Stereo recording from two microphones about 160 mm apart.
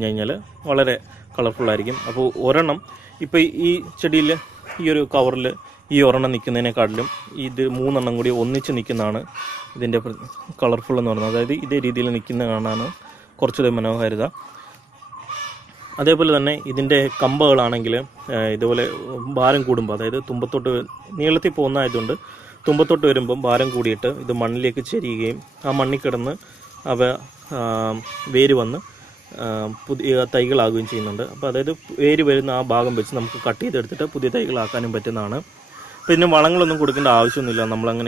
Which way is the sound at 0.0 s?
15° right (ahead or behind).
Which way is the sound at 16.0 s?
15° right (ahead or behind).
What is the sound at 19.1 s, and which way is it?
Speech, 15° right (ahead or behind).